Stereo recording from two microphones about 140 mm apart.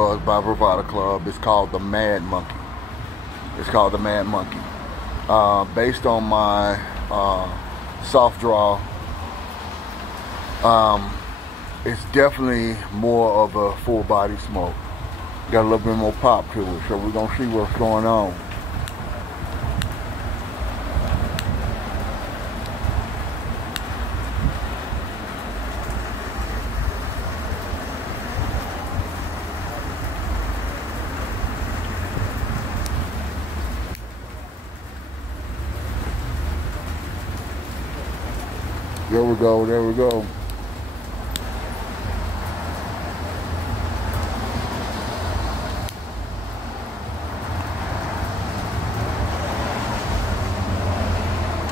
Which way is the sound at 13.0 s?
15° left (ahead or behind).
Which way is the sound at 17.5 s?
20° left (ahead or behind).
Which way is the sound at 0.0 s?
15° left (ahead or behind).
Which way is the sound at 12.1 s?
15° right (ahead or behind).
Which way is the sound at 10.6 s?
15° left (ahead or behind).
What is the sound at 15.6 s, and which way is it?
Speech, 20° left (ahead or behind).